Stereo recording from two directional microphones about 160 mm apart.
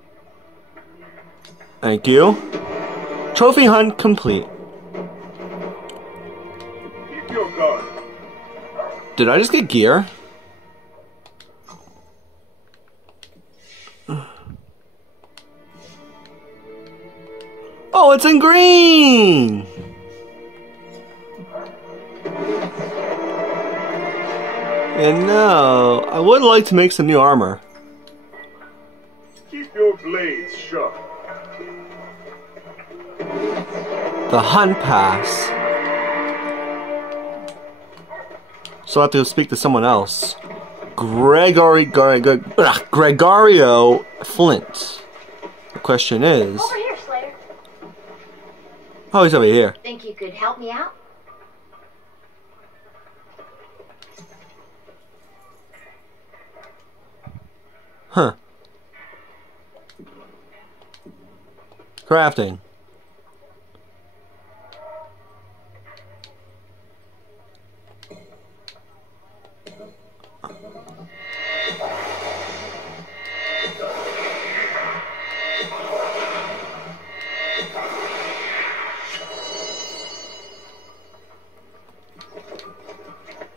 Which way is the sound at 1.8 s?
35° right (ahead or behind).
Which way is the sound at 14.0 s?
40° right (ahead or behind).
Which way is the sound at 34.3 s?
40° right (ahead or behind).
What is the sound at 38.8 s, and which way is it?
Speech, 40° right (ahead or behind).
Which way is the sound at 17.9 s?
40° right (ahead or behind).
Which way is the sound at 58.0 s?
30° right (ahead or behind).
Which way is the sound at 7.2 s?
10° right (ahead or behind).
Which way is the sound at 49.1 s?
40° right (ahead or behind).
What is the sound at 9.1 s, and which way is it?
Speech, 40° right (ahead or behind).